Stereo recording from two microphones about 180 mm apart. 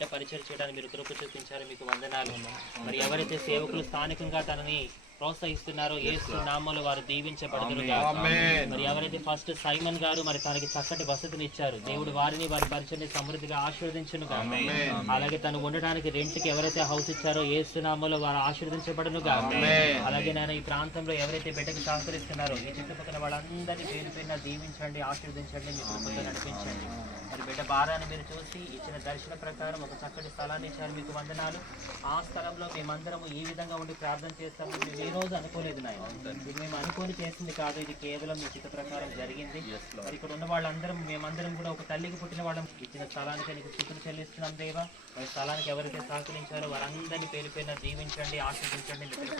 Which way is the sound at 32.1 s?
25° left (ahead or behind).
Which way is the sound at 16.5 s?
25° left (ahead or behind).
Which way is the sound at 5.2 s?
30° left (ahead or behind).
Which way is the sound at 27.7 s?
10° left (ahead or behind).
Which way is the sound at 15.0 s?
25° left (ahead or behind).